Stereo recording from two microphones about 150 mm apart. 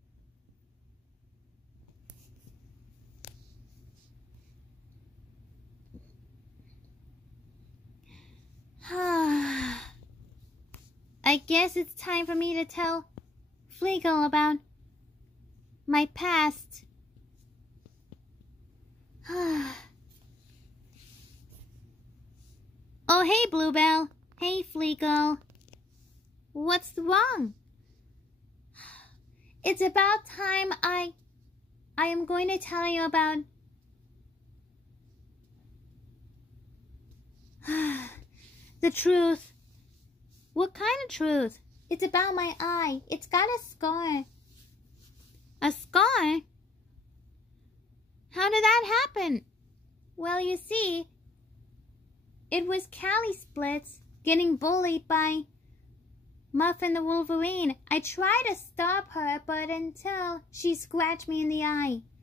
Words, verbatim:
I guess it's time for me to tell Fleegle about my past. Oh, hey, Bluebell. Hey, Fleegle. What's wrong? It's about time I... I am going to tell you about... the truth. What kind of truth? It's about my eye. It's got a scar. A scar? How did that happen? Well, you see, it was Callie Splits getting bullied by Muffin the Wolverine. I tried to stop her, but until she scratched me in the eye.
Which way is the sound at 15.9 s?
5° left (ahead or behind).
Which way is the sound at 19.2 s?
Centre (ahead or behind).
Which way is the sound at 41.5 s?
20° left (ahead or behind).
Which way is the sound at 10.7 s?
5° left (ahead or behind).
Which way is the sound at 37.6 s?
15° left (ahead or behind).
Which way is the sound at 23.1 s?
5° left (ahead or behind).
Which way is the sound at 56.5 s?
15° left (ahead or behind).